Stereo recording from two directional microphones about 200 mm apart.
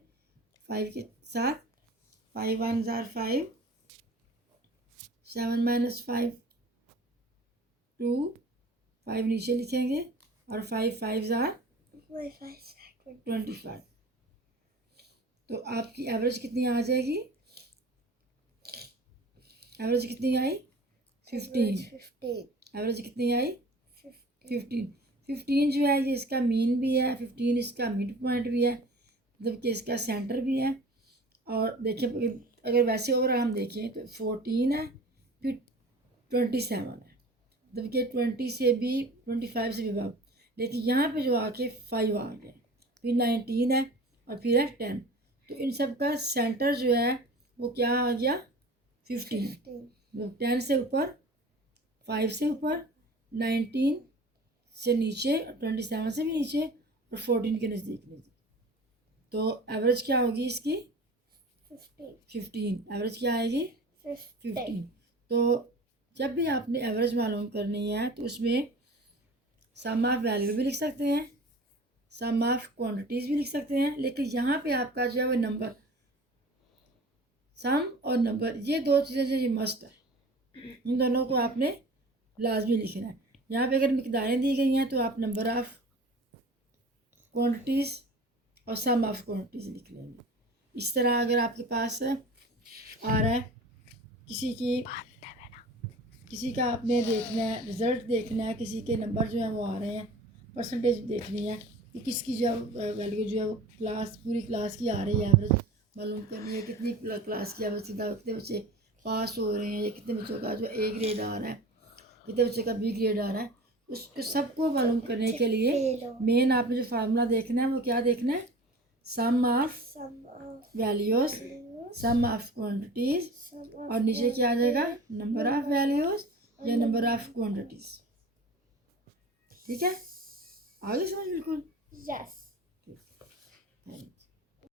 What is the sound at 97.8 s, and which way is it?
A woman's voice, 35° right (ahead or behind).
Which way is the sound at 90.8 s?
55° right (ahead or behind).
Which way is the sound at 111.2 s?
50° right (ahead or behind).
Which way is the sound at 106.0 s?
55° right (ahead or behind).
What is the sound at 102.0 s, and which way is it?
A woman's voice, 40° right (ahead or behind).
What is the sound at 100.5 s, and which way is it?
A woman's voice, 40° right (ahead or behind).